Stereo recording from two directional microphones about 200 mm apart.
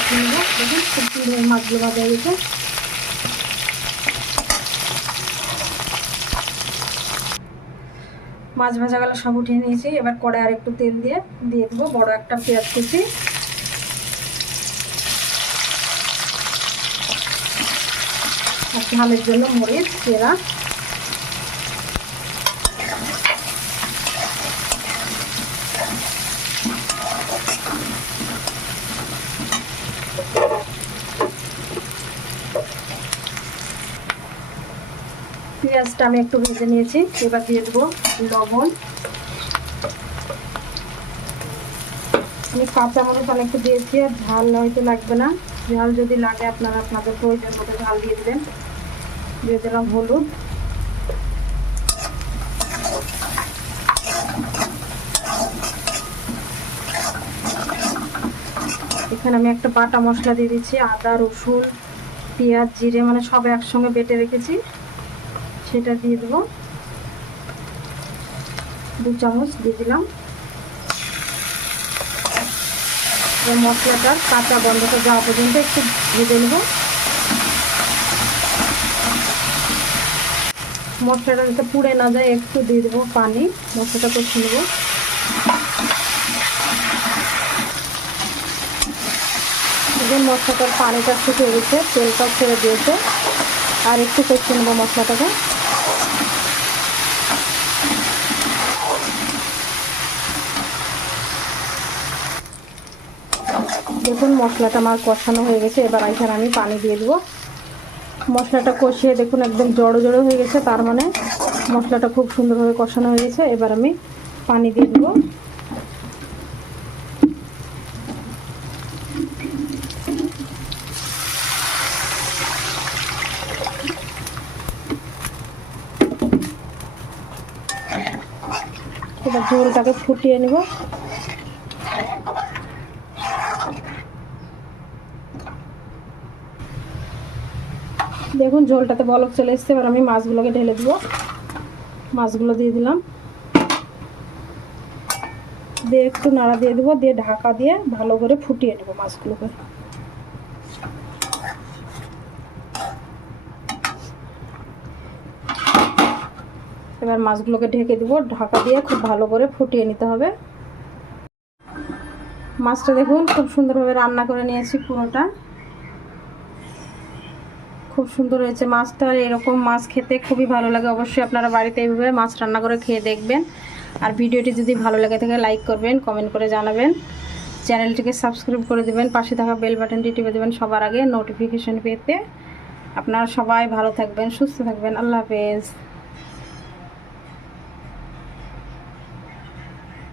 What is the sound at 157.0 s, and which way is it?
A woman's voice, 20° right (ahead or behind).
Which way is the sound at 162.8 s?
15° right (ahead or behind).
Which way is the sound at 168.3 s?
15° right (ahead or behind).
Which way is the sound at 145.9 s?
35° right (ahead or behind).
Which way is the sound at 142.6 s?
20° right (ahead or behind).